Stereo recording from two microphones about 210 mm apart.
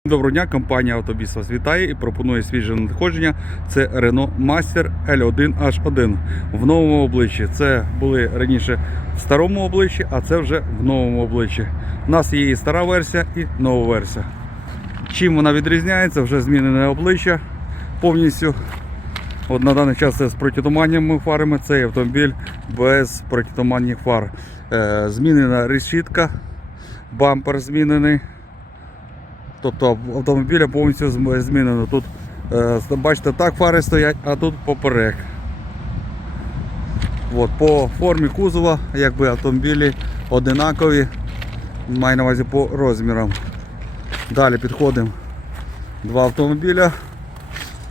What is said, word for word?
Доброго дня, компанія Автобіс вас вітає і пропонує свіже надходження. Це Renault Master Ель один Аш один в новому обличчі. Це були раніше в старому обличчі, а це вже в новому обличчі. У нас є і стара версія, і нова версія. Чим вона відрізняється? Вже змінене обличчя повністю. От на даний час це з протитуманними фарами, цей автомобіль без протитуманних фар. Е, змінена решітка, бампер змінений. Тобто автомобіля повністю змінено. Тут, е, бачите, так фари стоять, а тут поперек. От, по формі кузова, якби автомобілі одинакові, маю на увазі по розмірам. Далі підходимо два автомобіля.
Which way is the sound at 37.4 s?
15° left (ahead or behind).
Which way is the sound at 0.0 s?
5° left (ahead or behind).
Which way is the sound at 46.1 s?
20° left (ahead or behind).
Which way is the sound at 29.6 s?
20° left (ahead or behind).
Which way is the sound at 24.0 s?
10° left (ahead or behind).